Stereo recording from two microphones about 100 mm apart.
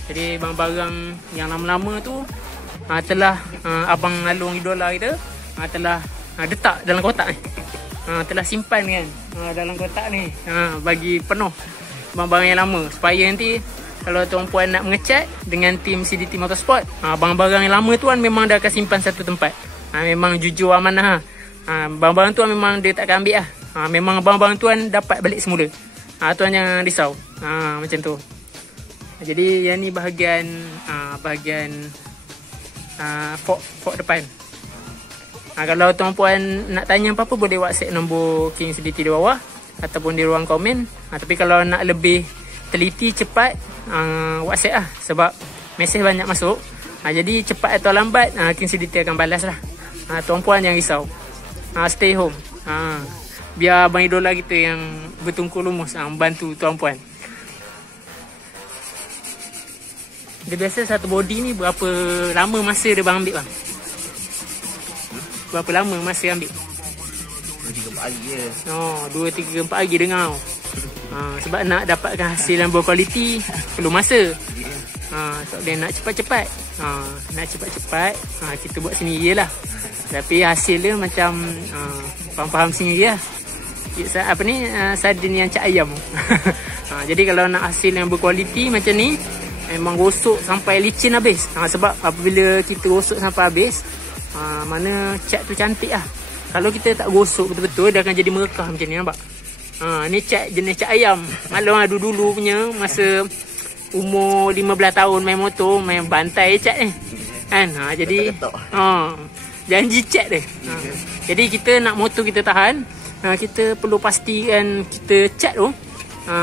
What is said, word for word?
Jadi barang-barang yang lama-lama tu uh, telah uh, Abang Along idola kita uh, telah uh, letak dalam kotak ni. Uh, telah simpan kan uh, dalam kotak ni uh, bagi penuh barang-barang yang lama, supaya nanti kalau tuan-puan nak mengecat dengan tim C D T Motorsport, uh, barang-barang yang lama tuan memang dah akan simpan satu tempat. uh, Memang jujur amanah. uh, Barang-barang tuan memang dia tak akan ambil lah. uh, Memang barang-barang tuan dapat balik semula. uh, Tuan jangan risau. uh, Macam tu. Jadi yang ni bahagian uh, bahagian uh, fork, fork depan. uh, Kalau tuan-puan nak tanya apa-apa, boleh WhatsApp nombor King C D T di bawah ataupun di ruang komen. uh, Tapi kalau nak lebih teliti, cepat, uh, WhatsApp lah. Sebab mesej banyak masuk. uh, Jadi cepat atau lambat uh, King C D T akan balas lah. uh, Tuan-puan jangan risau. uh, Stay home. uh, Biar abang idola kita yang bertungku lumus uh, membantu tuan-puan. Dia biasa satu body ni berapa lama masa dia bang ambil bang? Berapa lama masa ambil? dua tiga empat hari je. Oh, dua tiga empat hari dengar. ha, Sebab nak dapatkan hasil yang berkualiti perlu masa. ha, So dia nak cepat-cepat. ha, Nak cepat-cepat ha, kita buat sendiri lah. Tapi hasil dia macam ha, faham-faham sendiri lah. Apa ni, uh, sardin yang cak ayam. ha, Jadi kalau nak hasil yang berkualiti macam ni, memang gosok sampai licin habis. ha, Sebab apabila kita gosok sampai habis, ha, mana cat tu cantik lah. Kalau kita tak gosok betul-betul, dia akan jadi merekah macam ni, nampak? ha, Ni cat jenis cat ayam. Maklum lah dulu-dulu punya, masa umur lima belas tahun main motor, main bantai cat ni kan? ha, Jadi ha, janji cat dia. ha, Jadi kita nak motor kita tahan, ha, kita perlu pastikan kita cat tu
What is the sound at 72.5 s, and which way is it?
Speech, 20° right (ahead or behind).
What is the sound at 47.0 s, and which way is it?
Speech, 20° right (ahead or behind).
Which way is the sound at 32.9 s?
10° right (ahead or behind).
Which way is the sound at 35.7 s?
20° right (ahead or behind).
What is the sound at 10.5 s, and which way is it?
A woman's voice, 15° right (ahead or behind).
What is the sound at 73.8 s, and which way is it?
Speech, 10° right (ahead or behind).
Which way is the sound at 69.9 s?
10° right (ahead or behind).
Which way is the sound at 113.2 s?
25° right (ahead or behind).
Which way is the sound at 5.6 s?
10° right (ahead or behind).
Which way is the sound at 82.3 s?
15° right (ahead or behind).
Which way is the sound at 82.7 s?
30° right (ahead or behind).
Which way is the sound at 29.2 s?
35° right (ahead or behind).